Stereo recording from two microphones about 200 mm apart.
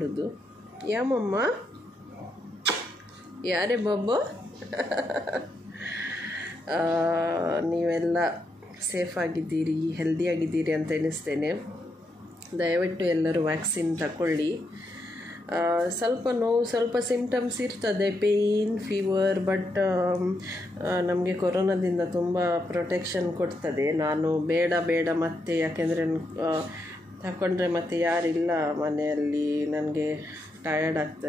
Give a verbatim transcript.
ఏమమ్మా ಯಾರೇ ಬಾಬು ನೀವೆಲ್ಲ ಸೇಫ್ ಆಗಿದ್ದೀರಿ ಹೆಲ್ದಿ ಆಗಿದ್ದೀರಿ ಅಂತ ಎನಿಸ್ತೇನೆ. ದಯವಿಟ್ಟು ಎಲ್ಲರೂ ವ್ಯಾಕ್ಸಿನ್ ತಗೊಳ್ಳಿ. ಸ್ವಲ್ಪ ನೋವು ಸ್ವಲ್ಪ ಸಿಂಪ್ಟಮ್ಸ್ ಇರ್ತದೆ, ಪೇಯ್ನ್ ಫೀವರ್, ಬಟ್ ನಮಗೆ ಕೊರೋನಾದಿಂದ ತುಂಬ ಪ್ರೊಟೆಕ್ಷನ್ ಕೊಡ್ತದೆ. ನಾನು ಬೇಡ ಬೇಡ ಮತ್ತೆ ಯಾಕೆಂದರೆ ತಗೊಂಡ್ರೆ ಮತ್ತೆ ಯಾರಿಲ್ಲ ಮನೆಯಲ್ಲಿ, ನನಗೆ ಟಯರ್ಡ್ ಆಗ್ತದೆ.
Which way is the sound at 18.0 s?
55° right (ahead or behind).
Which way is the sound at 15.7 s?
15° right (ahead or behind).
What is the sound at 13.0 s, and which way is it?
Speech, 15° right (ahead or behind).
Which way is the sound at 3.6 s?
20° right (ahead or behind).